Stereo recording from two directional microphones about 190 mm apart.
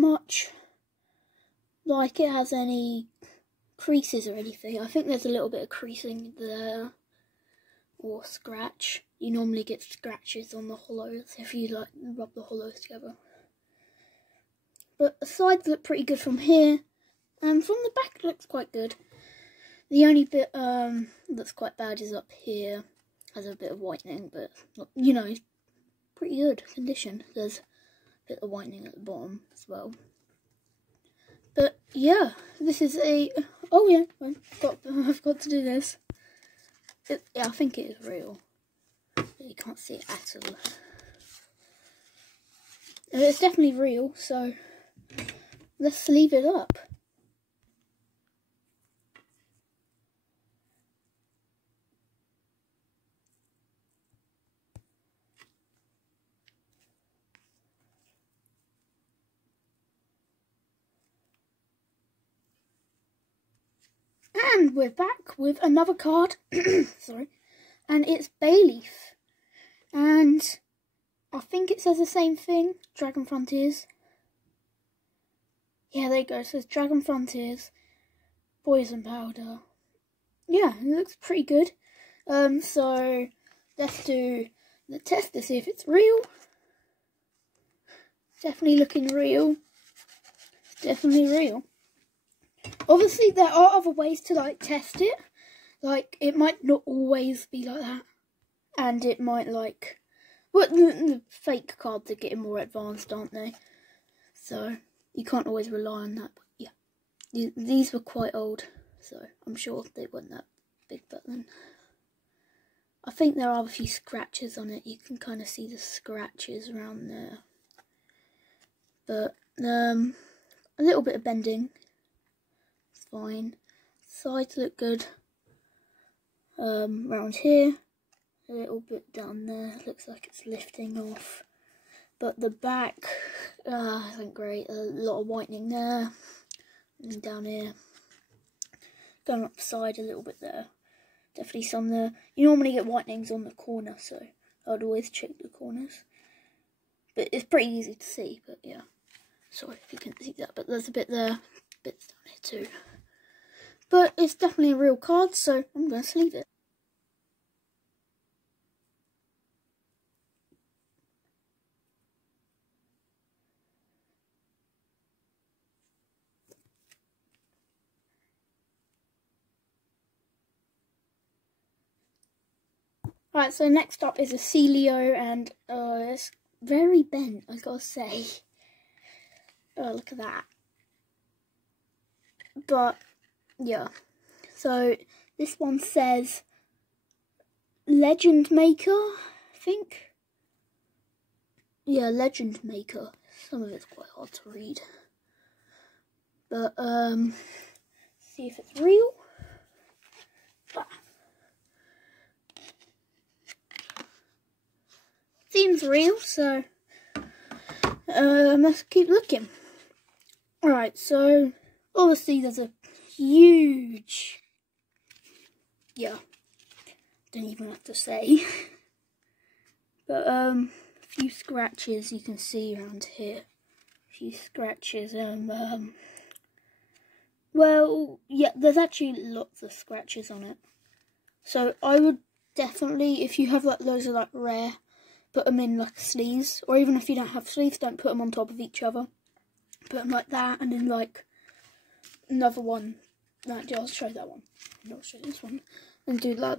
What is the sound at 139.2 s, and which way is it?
Speech, 30° left (ahead or behind).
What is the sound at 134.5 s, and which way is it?
Speech, 20° left (ahead or behind).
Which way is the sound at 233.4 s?
40° left (ahead or behind).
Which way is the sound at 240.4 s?
30° left (ahead or behind).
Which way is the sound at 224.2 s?
40° left (ahead or behind).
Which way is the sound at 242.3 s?
25° left (ahead or behind).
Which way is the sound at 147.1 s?
15° left (ahead or behind).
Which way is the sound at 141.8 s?
20° left (ahead or behind).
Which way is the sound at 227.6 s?
35° left (ahead or behind).